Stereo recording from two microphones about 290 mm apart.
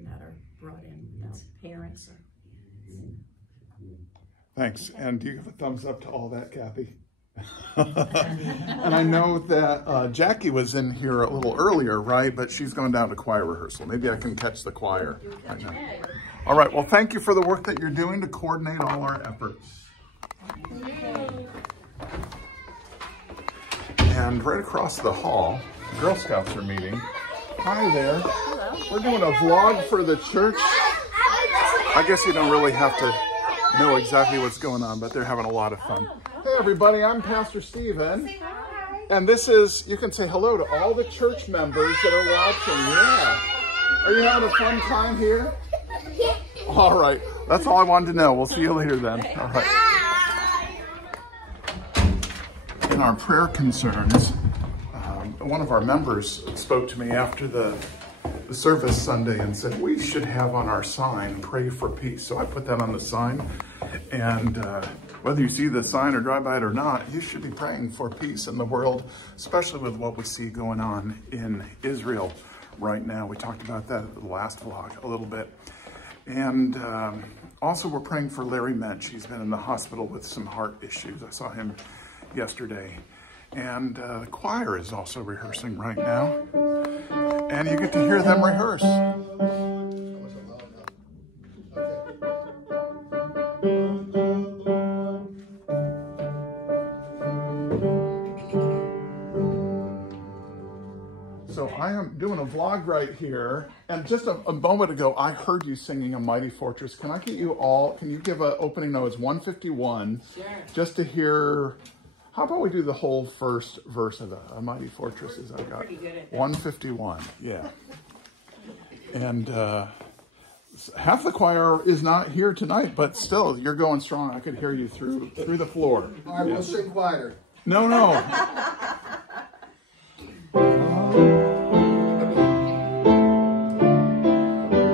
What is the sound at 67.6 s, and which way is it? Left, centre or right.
Speech, centre.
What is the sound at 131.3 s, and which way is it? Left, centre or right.
Music, right.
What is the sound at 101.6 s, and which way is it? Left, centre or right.
Speech, centre.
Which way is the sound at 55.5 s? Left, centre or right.
Centre.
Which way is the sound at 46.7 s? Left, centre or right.
Left.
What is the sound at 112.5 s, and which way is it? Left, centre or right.
Speech, centre.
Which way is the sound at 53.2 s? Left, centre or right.
Left.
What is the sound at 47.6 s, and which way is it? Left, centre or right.
A man's voice, centre.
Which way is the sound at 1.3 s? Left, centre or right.
Centre.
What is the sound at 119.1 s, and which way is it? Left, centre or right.
Speech, left.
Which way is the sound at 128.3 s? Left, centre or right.
Centre.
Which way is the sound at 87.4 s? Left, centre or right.
Centre.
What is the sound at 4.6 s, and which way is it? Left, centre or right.
A man's voice, left.